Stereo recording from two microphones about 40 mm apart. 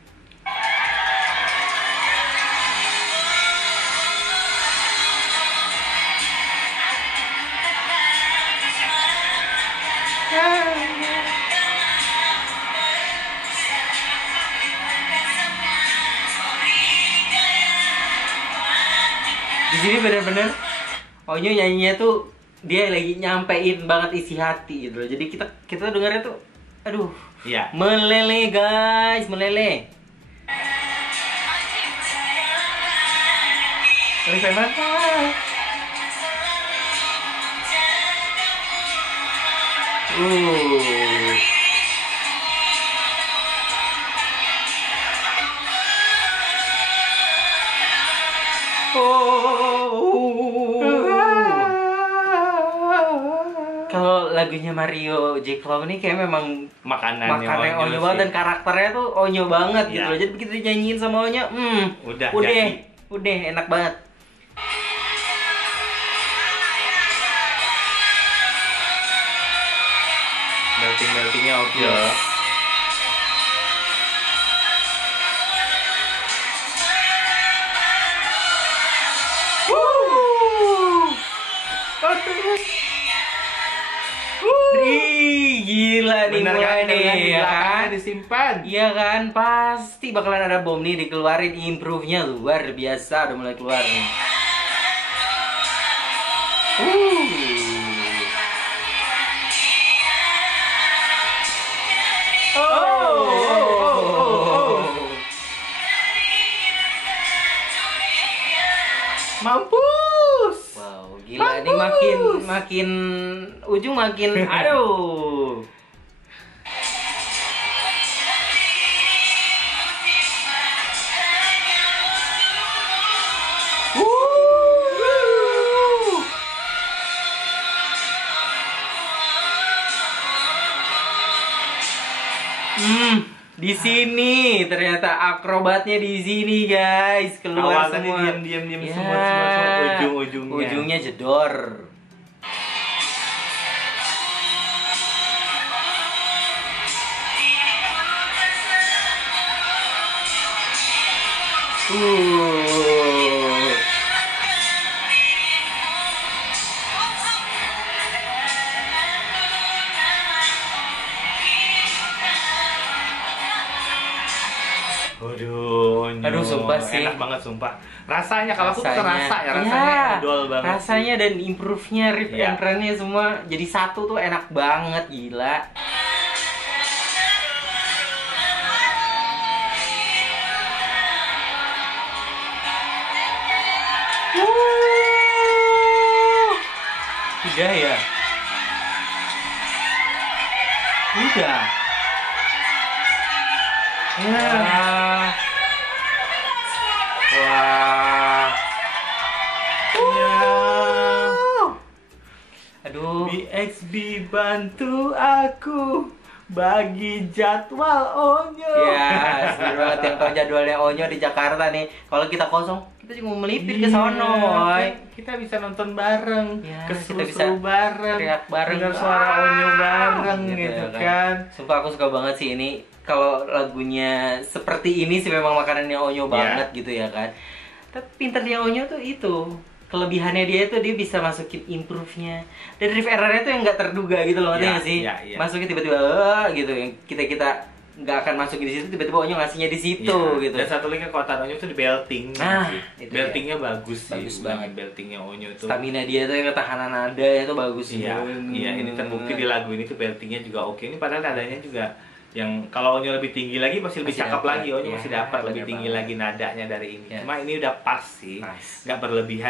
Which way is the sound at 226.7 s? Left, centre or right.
Centre.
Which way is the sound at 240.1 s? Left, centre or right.
Left.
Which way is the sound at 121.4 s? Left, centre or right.
Left.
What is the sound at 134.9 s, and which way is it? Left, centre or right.
Speech, centre.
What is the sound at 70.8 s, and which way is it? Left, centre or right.
Music, left.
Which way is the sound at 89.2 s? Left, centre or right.
Centre.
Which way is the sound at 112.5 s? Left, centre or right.
Centre.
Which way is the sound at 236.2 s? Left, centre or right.
Centre.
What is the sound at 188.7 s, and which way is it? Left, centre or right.
Music, left.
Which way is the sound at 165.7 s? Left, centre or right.
Left.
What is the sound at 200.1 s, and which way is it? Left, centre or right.
Singing, left.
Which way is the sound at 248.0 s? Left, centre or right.
Left.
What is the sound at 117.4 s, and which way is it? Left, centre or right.
Music, left.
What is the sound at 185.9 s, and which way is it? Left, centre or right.
Shofar, left.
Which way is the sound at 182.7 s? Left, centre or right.
Left.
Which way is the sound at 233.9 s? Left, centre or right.
Centre.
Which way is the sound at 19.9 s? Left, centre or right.
Centre.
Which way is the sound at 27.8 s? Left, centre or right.
Right.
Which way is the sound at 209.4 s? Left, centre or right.
Left.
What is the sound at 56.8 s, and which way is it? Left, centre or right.
Speech, left.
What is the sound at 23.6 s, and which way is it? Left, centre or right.
Speech, centre.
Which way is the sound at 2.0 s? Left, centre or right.
Left.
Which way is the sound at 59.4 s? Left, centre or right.
Centre.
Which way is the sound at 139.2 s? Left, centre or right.
Centre.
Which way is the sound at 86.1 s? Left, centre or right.
Centre.